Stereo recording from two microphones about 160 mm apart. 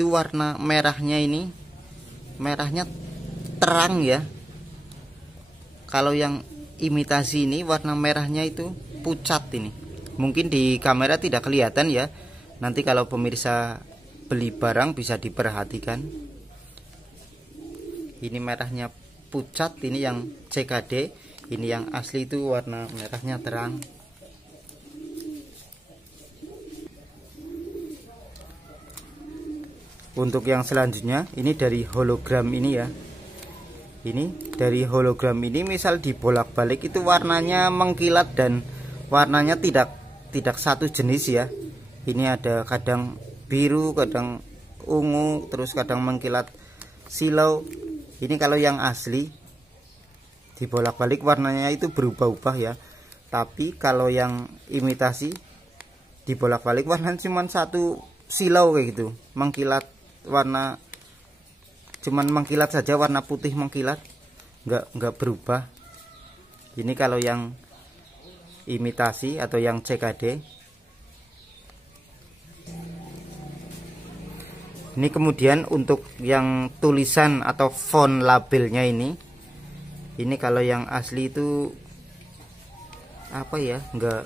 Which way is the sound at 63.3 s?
15° right (ahead or behind).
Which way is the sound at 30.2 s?
15° right (ahead or behind).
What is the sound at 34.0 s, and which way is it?
Speech, 10° right (ahead or behind).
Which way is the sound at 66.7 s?
10° right (ahead or behind).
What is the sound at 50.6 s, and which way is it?
Speech, 15° right (ahead or behind).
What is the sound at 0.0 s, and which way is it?
A man's voice, 5° right (ahead or behind).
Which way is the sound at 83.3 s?
10° right (ahead or behind).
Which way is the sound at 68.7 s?
10° right (ahead or behind).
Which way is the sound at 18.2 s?
10° right (ahead or behind).